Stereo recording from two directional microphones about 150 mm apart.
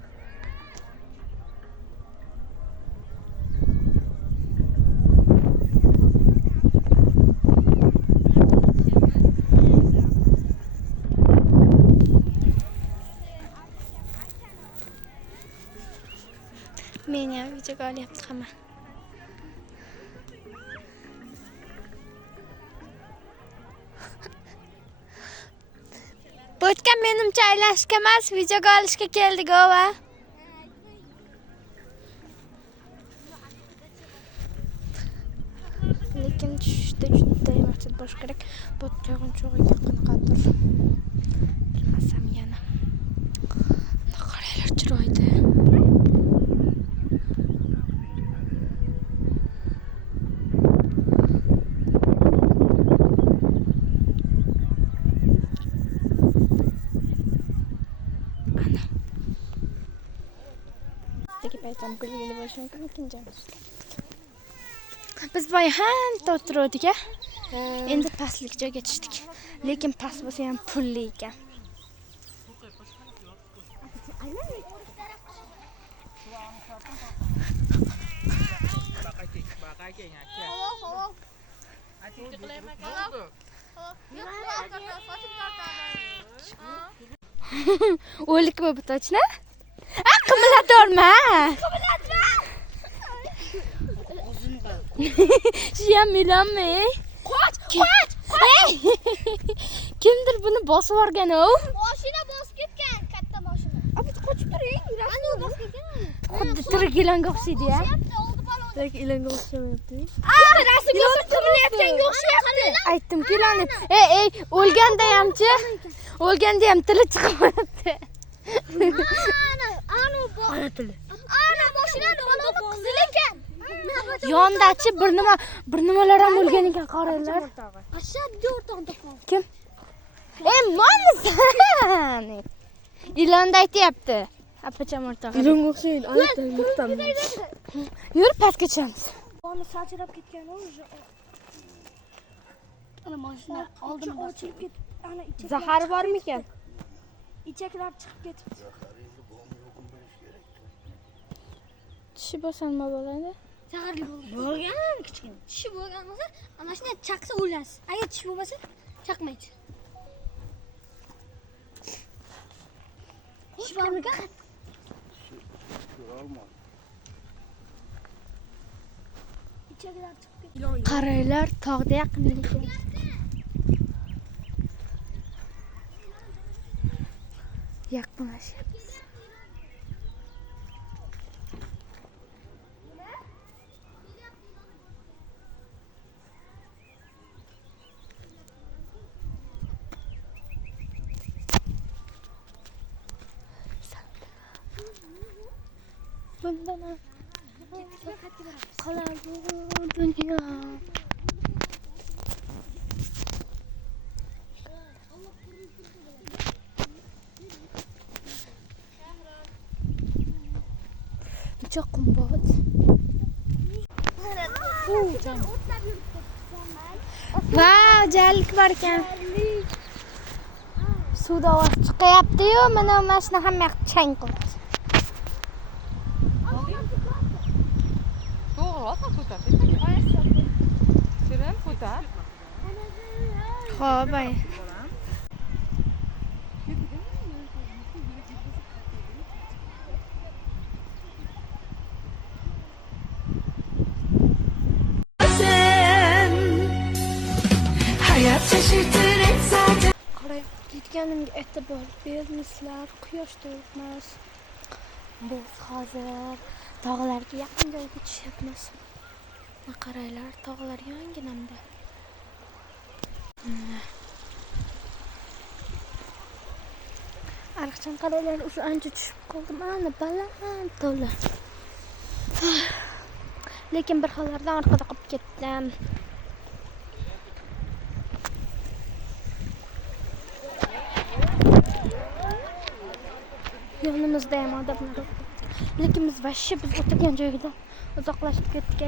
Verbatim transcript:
Men ham videoga olyapti hamma. Bo'tqa menimcha aylanishga emas, videoga olishga keldik ova. Lekin tushishda juda ehtiyot bo'lish kerak. Bo'tqa cho'g'iga qanaqadir. Bilmasam yana. Qaranglar chiroyli. Paytam kulgili bo'lishi mumkin ikinjamiz. Biz boya ham o'tirdik a. Endi pastlik joyga tushdik. Lekin past bo'lsa ham pulli ekan. O'lik bu точно? Ah, qimillatma. Qimillatma. O'zingga. Shiyam milanmi? Qoch, qoch, qoch. Kimdir buni bosib yorgan o? Mashina bosib ketgan, katta mashina. Abi qochib turing. Ana u bosib ketgan. Xuddi tirik ilonga o'xshaydi-ya. Tirik ilonga o'xshamayapti. Ah, rasmga olib qimilayotganga o'xshayapti. Aytdim-ku ilonni. Ey, ey, o'lganda hamchi. O'lganda ham tili chiqmayapti. Ana, ana bu. Ana tili. Ana mashinani mana bu qizil ekan. Yondachi bir nima, bir nimalar ham o'lgan ekan, qaranglar. Ashaddiy o'rtoqda qoldi. Kim? Ey, manisan. Ilonni aytayapti. Apacham o'rtoq. Ilonga o'xshaydi, aytdim, muhtam. Yur, pastga tushamiz. Ona sachirab ketgan o'zi. Ana mashina oldin ochib ketdi. Ana ichak. Zahar bormi ekan? İçaklar chiqib ketibdi. Tishi bosanma bo'ladi. Zaharli bo'lgan, kichkina. Tishi bo'lgan bo'lsa, ana shunday chaqsa o'lasiz. Agar tishi bo'lmasa, chaqmaydi. Tishi bormi-kan? İçaklar chiqib ketdi. Qaranglar, tog'da yaqinlik. Yaqinlashyapmiz. Bundan qolar bu dunyo. Çok kumbot. Wow, jallik bor ekan. Suvda ovoz chiqyapti-yu, mana mashina hamma yoq chang qildi. Xo'p, ay. Qarang, ketganimga e'tibor bermisizlar, quyosh turibmiz. Biz hozir tog'larga yaqin joyga tushyapmiz. Qaranglar, tog'lar yonginamda. Ariqchan qaranglar, o'sha ancha tushib qoldim. Mana baland to'la. Lekin bir hollardan orqada qolib ketdim. Yonimizda ham odamlar. Lekin biz vashshe biz o'tirgan joydan uzoqlashib ketdik.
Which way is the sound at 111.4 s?
45° left (ahead or behind).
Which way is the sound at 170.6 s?
Centre (ahead or behind).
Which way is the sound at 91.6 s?
50° left (ahead or behind).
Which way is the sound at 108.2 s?
40° left (ahead or behind).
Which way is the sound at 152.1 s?
25° left (ahead or behind).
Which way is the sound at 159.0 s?
65° left (ahead or behind).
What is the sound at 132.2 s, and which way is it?
Speech, 30° left (ahead or behind).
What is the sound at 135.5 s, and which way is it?
Speech, 20° right (ahead or behind).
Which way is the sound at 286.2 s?
10° left (ahead or behind).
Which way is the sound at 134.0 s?
10° left (ahead or behind).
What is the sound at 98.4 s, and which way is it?
Speech, 30° right (ahead or behind).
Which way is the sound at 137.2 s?
Centre (ahead or behind).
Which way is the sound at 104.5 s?
55° right (ahead or behind).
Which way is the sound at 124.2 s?
Centre (ahead or behind).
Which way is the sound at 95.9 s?
10° right (ahead or behind).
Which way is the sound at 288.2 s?
25° right (ahead or behind).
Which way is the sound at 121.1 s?
70° left (ahead or behind).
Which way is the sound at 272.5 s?
10° left (ahead or behind).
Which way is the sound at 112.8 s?
15° right (ahead or behind).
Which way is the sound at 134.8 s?
5° left (ahead or behind).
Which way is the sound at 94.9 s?
10° left (ahead or behind).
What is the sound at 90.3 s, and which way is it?
Speech, centre (ahead or behind).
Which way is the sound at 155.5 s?
60° left (ahead or behind).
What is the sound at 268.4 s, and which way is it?
Speech, 15° right (ahead or behind).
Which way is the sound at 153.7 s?
65° left (ahead or behind).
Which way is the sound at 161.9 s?
75° left (ahead or behind).